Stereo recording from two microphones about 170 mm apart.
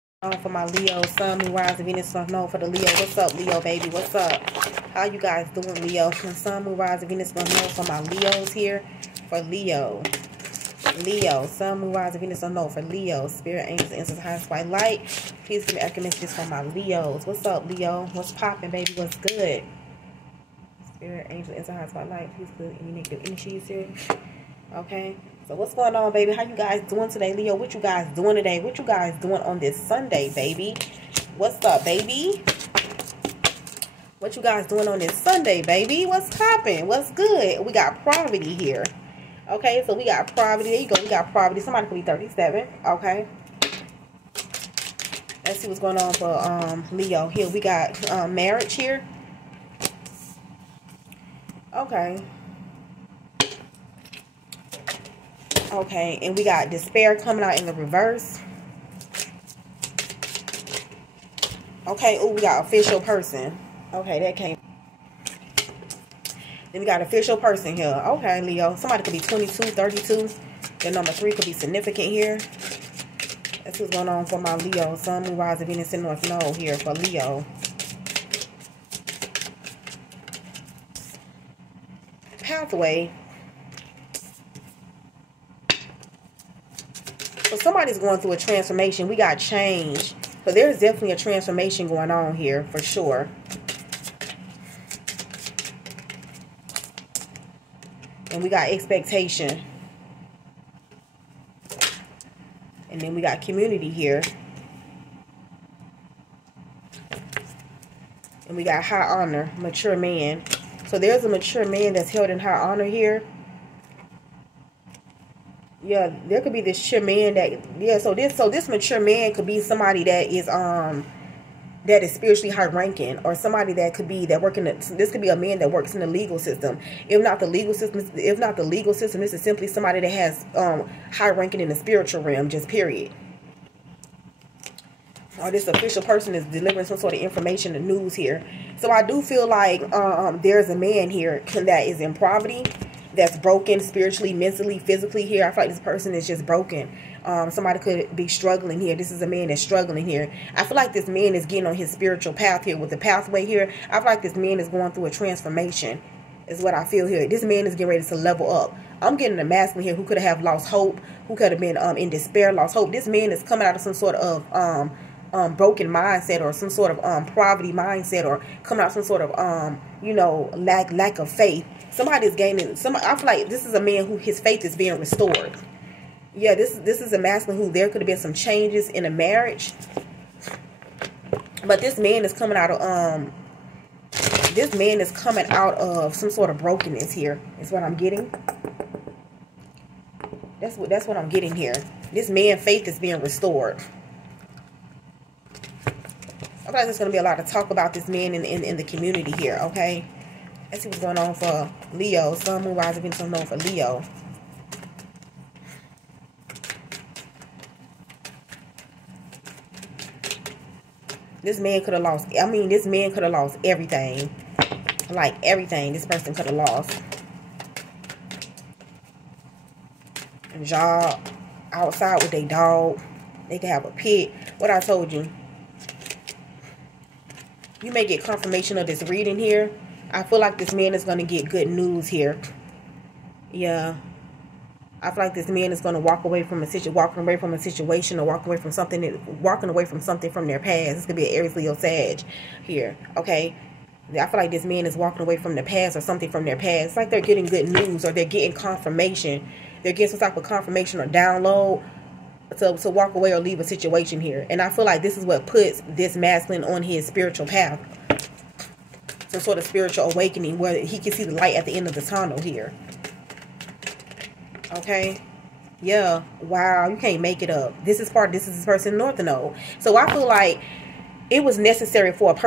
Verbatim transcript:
For my Leo, Sun, Moon, Rising, Venus, North Node for the Leo. What's up, Leo, baby? What's up? How you guys doing, Leo? Sun, Moon, Rising, Venus, North Node for my Leos here. For Leo. Leo. Sun, Moon, Rising, Venus, North Node for Leo. Spirit, angels, answers, highest white light. Please give me accurate messages for my Leos. What's up, Leo? What's popping, baby? What's good? Spirit, angels, answers, highest white light. Please give any negative energies here. Okay. So what's going on, baby? How you guys doing today, Leo? What you guys doing today? What you guys doing on this Sunday, baby? What's up, baby? What you guys doing on this Sunday, baby? What's popping? What's good? We got Poverty here. Okay, so we got Poverty. There you go. We got Poverty. Somebody could be thirty-seven. Okay. Let's see what's going on for um Leo. Here we got um, marriage here. Okay. Okay, and we got despair coming out in the reverse. Okay, oh, we got official person. Okay, that came. Then we got official person here. Okay, Leo. Somebody could be twenty-two, thirty-two. The number three could be significant here. That's what's going on for my Leo. Sun, Moon, Rising, Venus, and North Node here for Leo. Pathway. So somebody's going through a transformation. We got change. So there's definitely a transformation going on here for sure. And we got expectation. And then we got community here. And we got high honor, mature man. So there's a mature man that's held in high honor here. Yeah, there could be this mature man that, yeah, so this, so this mature man could be somebody that is, um, that is spiritually high ranking, or somebody that could be, that work in the, this could be a man that works in the legal system. If not the legal system, if not the legal system, this is simply somebody that has, um, high ranking in the spiritual realm, just period. Or this official person is delivering some sort of information and news here. So I do feel like, um, there's a man here that is in poverty, that's broken spiritually, mentally, physically here. I feel like this person is just broken. Um, somebody could be struggling here. This is a man that's struggling here. I feel like this man is getting on his spiritual path here with the pathway here. I feel like this man is going through a transformation is what I feel here. This man is getting ready to level up. I'm getting a masculine here who could have lost hope, who could have been um, in despair, lost hope. This man is coming out of some sort of um, um, broken mindset, or some sort of um, poverty mindset, or coming out of some sort of, um, you know, lack, lack of faith. Somebody's gaining, somebody, I feel like this is a man who his faith is being restored. Yeah, this, this is a masculine who there could have been some changes in a marriage. But this man is coming out of, um, this man is coming out of some sort of brokenness here, is what I'm getting. That's what, that's what I'm getting here. This man's faith is being restored. I feel like there's going to be a lot of talk about this man in, in, in the community here, okay? Let's see what's going on for Leo. Sun, Moon, Rising, Venus, North Node for Leo. This man could have lost, I mean, this man could have lost everything. Like, everything this person could have lost. A job, outside with their dog. They could have a pet. What I told you. You may get confirmation of this reading here. I feel like this man is going to get good news here. Yeah. I feel like this man is going to walk away from a situation, walking away from a situation, or walk away from something, that, walking away from something from their past. This could be an Aries, Leo, Sag here. Okay. I feel like this man is walking away from the past or something from their past. It's like they're getting good news, or they're getting confirmation. They're getting some type of confirmation or download to, to walk away or leave a situation here. And I feel like this is what puts this masculine on his spiritual path. Some sort of spiritual awakening where he can see the light at the end of the tunnel here. Okay. Yeah. Wow. You can't make it up. This is part, this is this person North Node. So I feel like it was necessary for a person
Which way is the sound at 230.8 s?
10° left (ahead or behind).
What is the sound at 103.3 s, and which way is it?
A woman's voice, 10° left (ahead or behind).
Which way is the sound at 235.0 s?
10° left (ahead or behind).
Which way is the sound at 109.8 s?
15° left (ahead or behind).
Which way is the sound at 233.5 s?
10° left (ahead or behind).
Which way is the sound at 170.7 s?
10° left (ahead or behind).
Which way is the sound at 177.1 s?
10° left (ahead or behind).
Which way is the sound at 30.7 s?
10° right (ahead or behind).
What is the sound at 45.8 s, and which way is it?
A woman's voice, 15° left (ahead or behind).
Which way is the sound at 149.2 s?
10° left (ahead or behind).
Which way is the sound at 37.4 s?
15° left (ahead or behind).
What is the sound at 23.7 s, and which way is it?
A woman's voice, 10° left (ahead or behind).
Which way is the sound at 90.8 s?
15° left (ahead or behind).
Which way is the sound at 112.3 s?
5° left (ahead or behind).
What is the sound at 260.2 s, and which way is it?
Speech, 10° left (ahead or behind).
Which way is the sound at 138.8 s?
5° left (ahead or behind).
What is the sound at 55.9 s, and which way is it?
Speech, 5° left (ahead or behind).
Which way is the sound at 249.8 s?
10° left (ahead or behind).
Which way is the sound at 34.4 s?
10° left (ahead or behind).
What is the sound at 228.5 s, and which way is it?
Speech, 10° left (ahead or behind).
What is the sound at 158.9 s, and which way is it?
Speech, 10° left (ahead or behind).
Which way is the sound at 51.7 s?
10° left (ahead or behind).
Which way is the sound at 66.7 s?
15° left (ahead or behind).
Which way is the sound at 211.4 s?
10° left (ahead or behind).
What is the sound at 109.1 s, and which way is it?
Speech, centre (ahead or behind).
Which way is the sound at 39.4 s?
50° right (ahead or behind).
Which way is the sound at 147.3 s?
5° left (ahead or behind).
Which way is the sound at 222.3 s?
5° left (ahead or behind).